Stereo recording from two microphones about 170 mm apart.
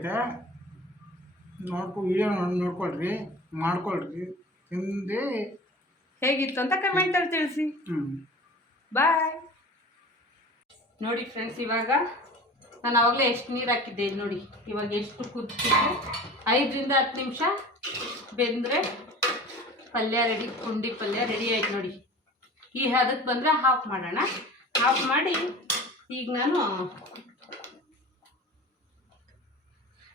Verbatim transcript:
ನೋಡ್ಕೊ ವಿಡಿಯೋ ನೋಡ್ಕೊಳ್ರಿ, ಮಾಡ್ಕೊಳ್ರಿ, ತಿಂದು ಹೇಗಿತ್ತು ಅಂತ ಕಮೆಂಟಲ್ಲಿ ತಿಳಿಸಿ. ಹ್ಞೂ ಬಾಯ್. ನೋಡಿ ಫ್ರೆಂಡ್ಸ್, ಇವಾಗ ನಾನು ಆವಾಗಲೇ ಎಷ್ಟು ನೀರು ಹಾಕಿದ್ದೆ ನೋಡಿ, ಇವಾಗ ಎಷ್ಟು ಕುದಿಸಿದ್ದು ಐದರಿಂದ ಹತ್ತು ನಿಮಿಷ ಬೆಂದರೆ ಪಲ್ಯ ರೆಡಿ, ಪುಂಡಿ ಪಲ್ಯ ರೆಡಿ ಆಯ್ತು ನೋಡಿ. ಈ ಹದಕ್ಕೆ ಬಂದರೆ ಹಾಫ್ ಮಾಡೋಣ. ಹಾಫ್ ಮಾಡಿ ಈಗ ನಾನು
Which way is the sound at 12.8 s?
15° right (ahead or behind).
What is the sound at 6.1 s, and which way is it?
A woman's voice, 15° left (ahead or behind).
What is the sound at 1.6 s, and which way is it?
A man's voice, 10° right (ahead or behind).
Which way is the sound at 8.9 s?
15° left (ahead or behind).